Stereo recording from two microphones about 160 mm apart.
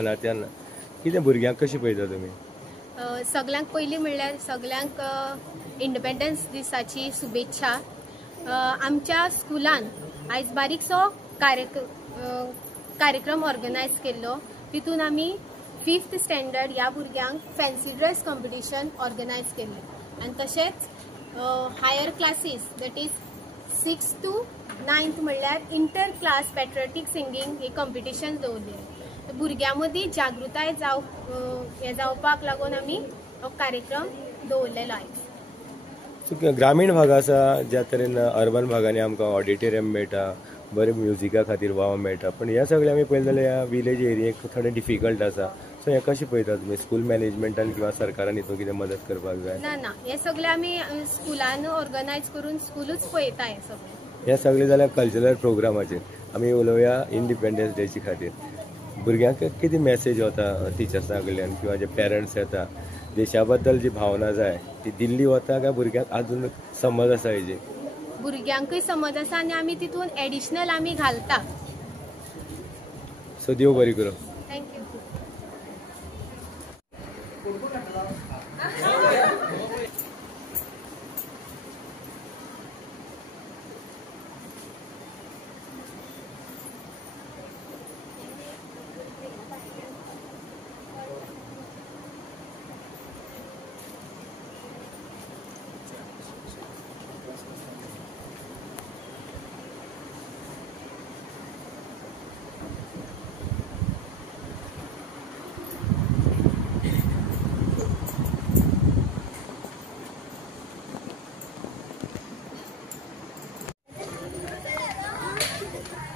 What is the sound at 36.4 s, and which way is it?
Speech, 5° left (ahead or behind).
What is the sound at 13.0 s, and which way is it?
A woman's voice, 5° right (ahead or behind).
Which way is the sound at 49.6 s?
5° right (ahead or behind).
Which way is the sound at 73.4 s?
5° left (ahead or behind).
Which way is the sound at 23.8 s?
20° right (ahead or behind).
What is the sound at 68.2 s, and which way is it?
A woman's voice, 5° right (ahead or behind).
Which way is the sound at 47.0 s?
10° left (ahead or behind).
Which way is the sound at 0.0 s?
5° left (ahead or behind).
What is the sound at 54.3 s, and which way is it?
Speech, 5° left (ahead or behind).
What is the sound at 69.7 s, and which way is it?
A woman's voice, 5° right (ahead or behind).